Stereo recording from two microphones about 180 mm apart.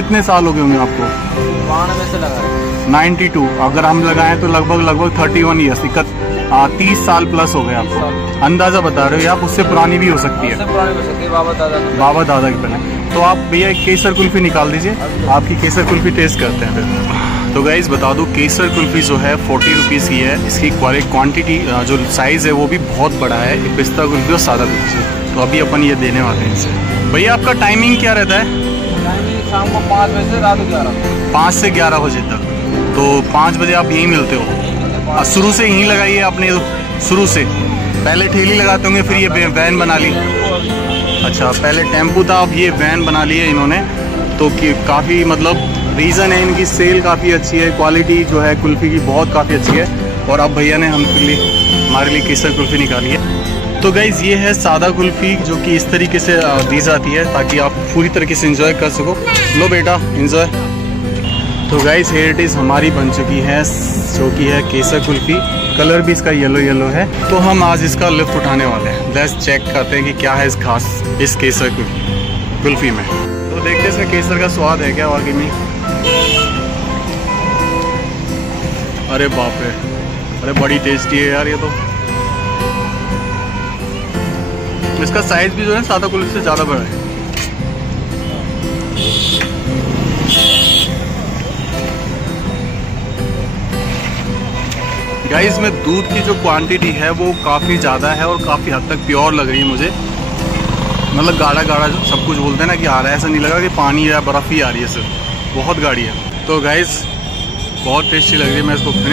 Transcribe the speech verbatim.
कितने साल हो गए होंगे आपको? बानवे से लगा है। नाइन्टी टू अगर हम लगाए तो लगभग लगभग थर्टी वन ईयर्स तीस साल प्लस हो गए आपको। अंदाजा बता रहे हो आप, उससे पुरानी भी हो सकती है। पुरानी हो सकती है बाबा दादा बाबा दादा की पहले। तो आप भैया एक केसर कुल्फी निकाल दीजिए, आपकी केसर कुल्फी टेस्ट करते हैं फिर। तो गाइस बता दूं केसर कुल्फी जो है फोर्टी रुपीज़ की है। इसकी क्वांटिटी जो साइज़ है वो भी बहुत बड़ा है, पिस्ता कुल्फी और सादा कुल्फी। तो अभी अपन ये देने वाले हैं इनसे। भैया आपका टाइमिंग क्या रहता है? टाइमिंग शाम को पाँच बजे से रात ग्यारह पाँच से ग्यारह बजे तक। तो पाँच बजे आप यहीं मिलते हो? शुरू से यहीं लगाई है आपने? शुरू से पहले ठेली लगाते होंगे फिर ये वैन बना ली? अच्छा, पहले टेम्पू था, अब ये वैन बना ली है इन्होंने। तो काफ़ी मतलब रीज़न है इनकी, सेल काफ़ी अच्छी है, क्वालिटी जो है कुल्फ़ी की बहुत काफ़ी अच्छी है। और अब भैया ने हम लिए हमारे लिए केसर कुल्फ़ी निकाली है। तो गाइज़ ये है सादा कुल्फ़ी जो कि इस तरीके से दी जाती है ताकि आप पूरी तरीके से इंजॉय कर सको। लो बेटा इंजॉय। तो गाइज़ हेयर इट इज़ हमारी बन चुकी है जो कि है केसर कुल्फ़ी। कलर भी इसका येलो येलो है। तो हम आज इसका लुत्फ़ उठाने वाले हैं। लेट्स चेक करते हैं कि क्या है इस खास इस केसर कुल्फ़ी में। तो देखते हैं इसका केसर का स्वाद है क्या वाकई में। अरे बाप रे, अरे बड़ी टेस्टी है यार ये तो। इसका साइज भी जो है सादा कुल्फी से ज़्यादा बड़ा है। गाइस में दूध की जो क्वांटिटी है वो काफ़ी ज़्यादा है और काफ़ी हद तक प्योर लग रही है मुझे। मतलब गाढ़ा गाढ़ा सब कुछ बोलते हैं ना कि आ रहा है, ऐसा नहीं लगा कि पानी या बर्फ़ ही आ रही है, सिर्फ बहुत गाढ़ी है। तो गाइस बहुत टेस्टी लग रही है। मैं इसको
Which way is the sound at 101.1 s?
5° left (ahead or behind).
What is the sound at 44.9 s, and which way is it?
Speech, centre (ahead or behind).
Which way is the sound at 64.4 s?
Centre (ahead or behind).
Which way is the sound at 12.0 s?
10° right (ahead or behind).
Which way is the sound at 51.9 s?
Centre (ahead or behind).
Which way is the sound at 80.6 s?
5° left (ahead or behind).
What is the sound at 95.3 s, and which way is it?
Speech, 5° left (ahead or behind).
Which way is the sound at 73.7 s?
5° left (ahead or behind).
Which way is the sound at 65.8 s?
10° right (ahead or behind).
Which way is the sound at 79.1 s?
5° left (ahead or behind).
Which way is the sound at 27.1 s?
5° left (ahead or behind).